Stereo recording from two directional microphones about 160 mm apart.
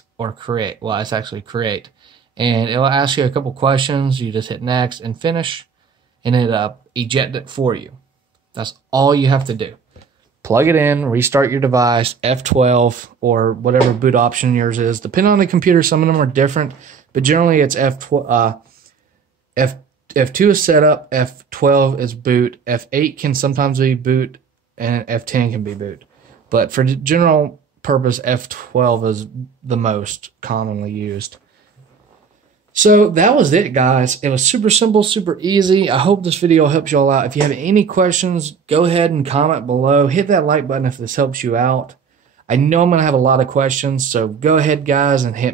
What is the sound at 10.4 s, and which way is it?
Speech, 15° right (ahead or behind).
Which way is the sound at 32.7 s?
55° right (ahead or behind).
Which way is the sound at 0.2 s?
30° right (ahead or behind).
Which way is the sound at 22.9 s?
60° right (ahead or behind).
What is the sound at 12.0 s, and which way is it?
Speech, 40° right (ahead or behind).